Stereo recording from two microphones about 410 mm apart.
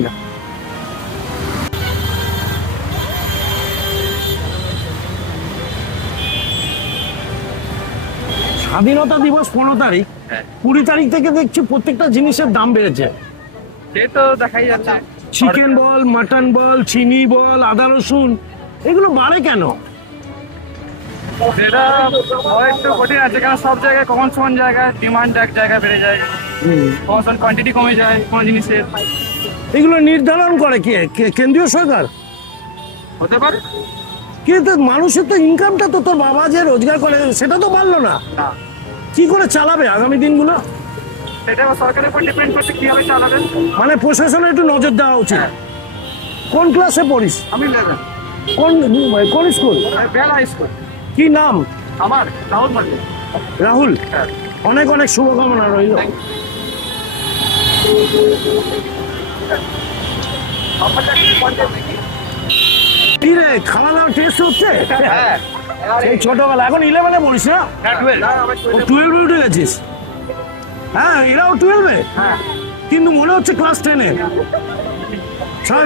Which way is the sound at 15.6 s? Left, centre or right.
Left.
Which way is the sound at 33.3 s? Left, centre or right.
Right.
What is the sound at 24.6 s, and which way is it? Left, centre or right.
Speech, right.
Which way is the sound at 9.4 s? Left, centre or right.
Left.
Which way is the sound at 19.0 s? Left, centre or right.
Left.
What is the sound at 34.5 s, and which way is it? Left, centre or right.
Speech, left.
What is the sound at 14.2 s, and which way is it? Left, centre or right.
Speech, right.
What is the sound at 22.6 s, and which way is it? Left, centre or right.
Speech, right.